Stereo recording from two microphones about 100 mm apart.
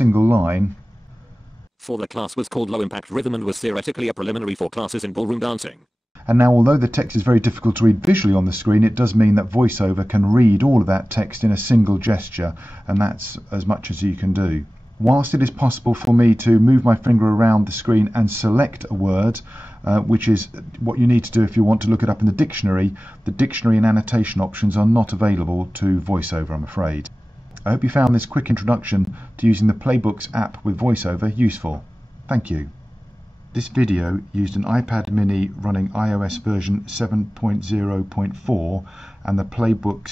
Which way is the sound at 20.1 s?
20° right (ahead or behind).